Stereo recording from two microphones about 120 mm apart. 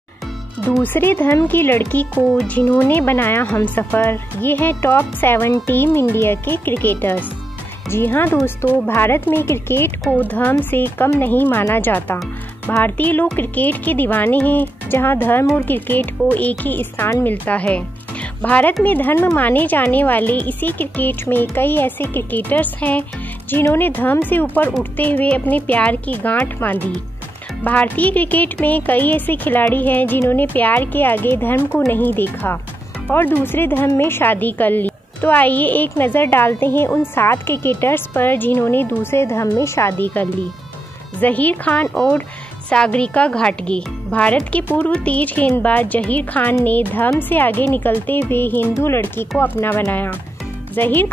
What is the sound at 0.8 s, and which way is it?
Speech, 15° left (ahead or behind).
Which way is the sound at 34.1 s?
15° left (ahead or behind).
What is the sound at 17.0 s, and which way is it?
Speech, 20° left (ahead or behind).